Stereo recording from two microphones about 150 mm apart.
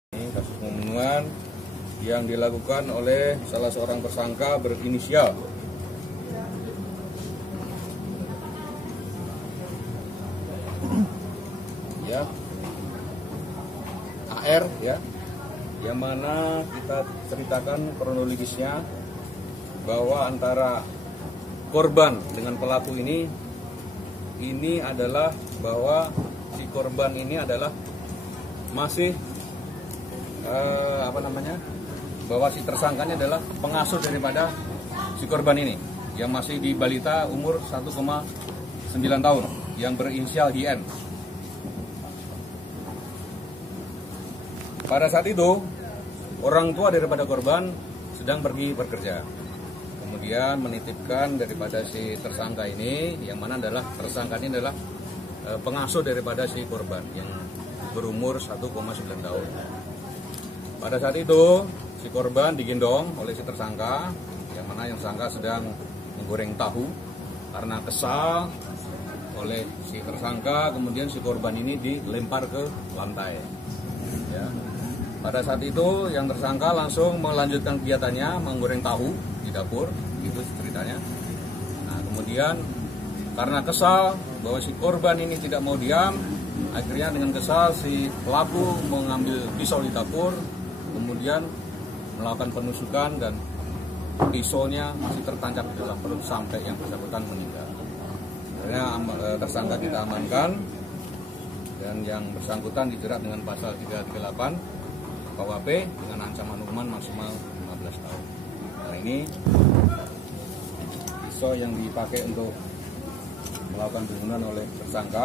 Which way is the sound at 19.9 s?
20° left (ahead or behind).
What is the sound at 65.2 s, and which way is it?
Speech, 10° left (ahead or behind).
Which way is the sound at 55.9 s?
15° left (ahead or behind).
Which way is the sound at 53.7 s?
35° left (ahead or behind).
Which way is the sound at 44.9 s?
15° left (ahead or behind).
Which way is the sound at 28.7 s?
20° left (ahead or behind).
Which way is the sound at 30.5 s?
20° left (ahead or behind).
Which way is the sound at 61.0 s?
15° left (ahead or behind).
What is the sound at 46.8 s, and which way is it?
A man's voice, 20° left (ahead or behind).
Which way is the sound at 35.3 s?
10° left (ahead or behind).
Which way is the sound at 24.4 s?
15° left (ahead or behind).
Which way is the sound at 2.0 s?
15° left (ahead or behind).